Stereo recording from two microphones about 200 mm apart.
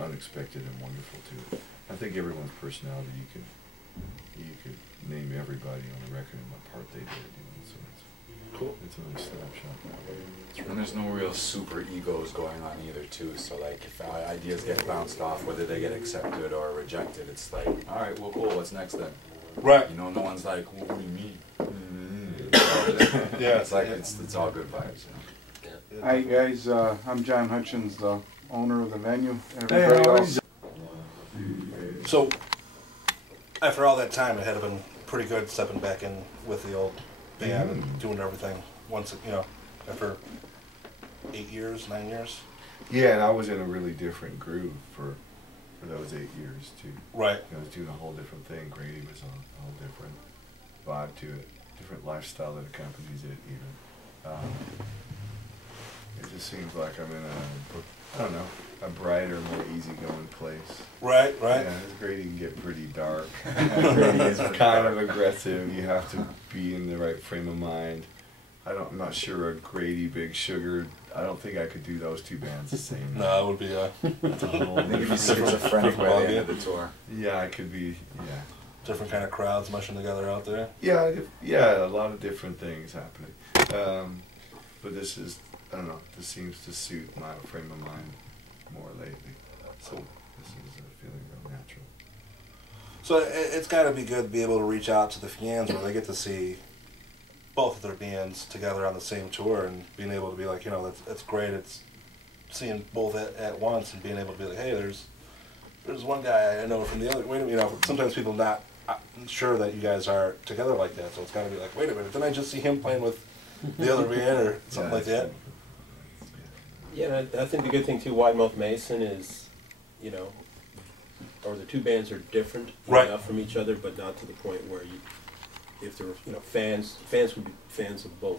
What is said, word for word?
unexpected and wonderful too. I think everyone's personality, you could you could name everybody on the record and what part they did, you know, so it's cool. It's a nice snapshot that way. And there's no real super egos going on either too, so like if ideas get bounced off, whether they get accepted or rejected, it's like, alright, well cool, what's next then? Right. You know, no one's like, well, what do you mean? Mm-hmm. Yeah. It's like, it's, it's all good vibes, you know. Hi guys, uh, I'm John Hutchins, the owner of the venue. Everybody hey, else. So, after all that time, it had been pretty good stepping back in with the old band mm-hmm. and doing everything once, you know, after eight years, nine years. Yeah, and I was in a really different groove for for those eight years too. Right. I was doing a whole different thing. Grady was on a whole different vibe to it, different lifestyle that accompanies it even. Um, it just seems like I'm in a, I don't know, a brighter, more easygoing place. Right, right. Yeah, Grady can get pretty dark. Grady is kind of aggressive. You have to be in the right frame of mind. I don't, I'm not sure a Grady Big Sugar, I don't think I could do those two bands the same. No, it would be a... That's a whole I think you'd be schizophrenic by the end of the tour. Yeah, I could be, yeah. Different kind of crowds mushing together out there? Yeah, yeah, a lot of different things happening. Um, but this is, I don't know, this seems to suit my frame of mind more lately. So this is uh, feeling real natural. So it, it's got to be good to be able to reach out to the fans where they get to see both of their bands together on the same tour and being able to be like, you know, that's that's great. It's seeing both at, at once and being able to be like, hey, there's there's one guy I know from the other. Wait a minute, you know, sometimes people not sure that you guys are together like that, so it's got to be like, wait a minute, didn't I just see him playing with the other band or something yeah, like that? Yeah, and I, I think the good thing too, Wide Mouth Mason is, you know, or the two bands are different right. enough from each other, but not to the point where you. If there were, you know, fans, fans would be fans of both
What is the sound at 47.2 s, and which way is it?
Speech, centre (ahead or behind).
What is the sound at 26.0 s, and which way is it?
Speech, 10° right (ahead or behind).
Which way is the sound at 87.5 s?
5° right (ahead or behind).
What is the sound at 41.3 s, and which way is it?
Speech, centre (ahead or behind).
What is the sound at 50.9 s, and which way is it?
Speech, 5° right (ahead or behind).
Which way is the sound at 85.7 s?
Centre (ahead or behind).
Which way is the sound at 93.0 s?
Centre (ahead or behind).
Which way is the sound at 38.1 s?
5° right (ahead or behind).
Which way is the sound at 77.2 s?
Centre (ahead or behind).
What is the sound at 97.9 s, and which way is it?
Speech, 10° right (ahead or behind).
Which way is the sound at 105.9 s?
Centre (ahead or behind).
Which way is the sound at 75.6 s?
Centre (ahead or behind).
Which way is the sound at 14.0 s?
5° right (ahead or behind).